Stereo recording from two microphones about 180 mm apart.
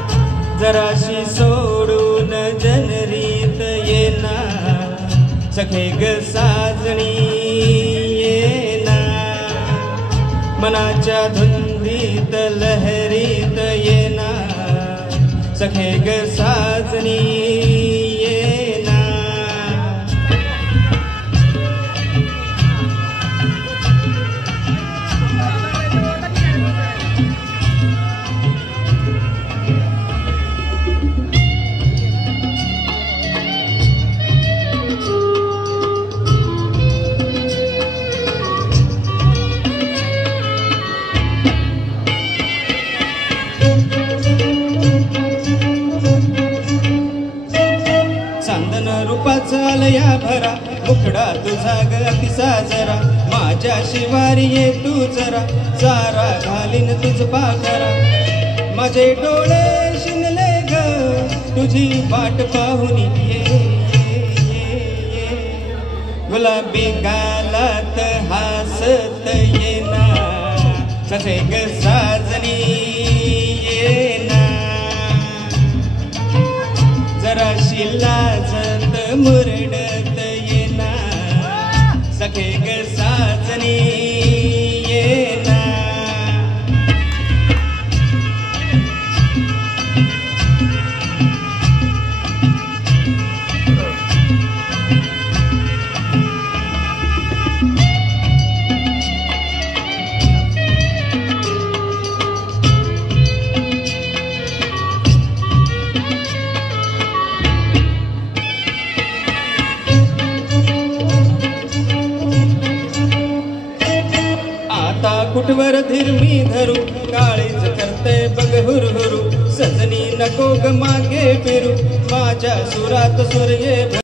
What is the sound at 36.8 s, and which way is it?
Music of bollywood, 20° right (ahead or behind).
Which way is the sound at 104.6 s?
5° right (ahead or behind).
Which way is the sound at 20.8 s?
5° right (ahead or behind).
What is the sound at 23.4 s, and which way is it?
Music, 5° right (ahead or behind).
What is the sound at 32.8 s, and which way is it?
Music, 25° right (ahead or behind).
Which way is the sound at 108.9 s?
5° right (ahead or behind).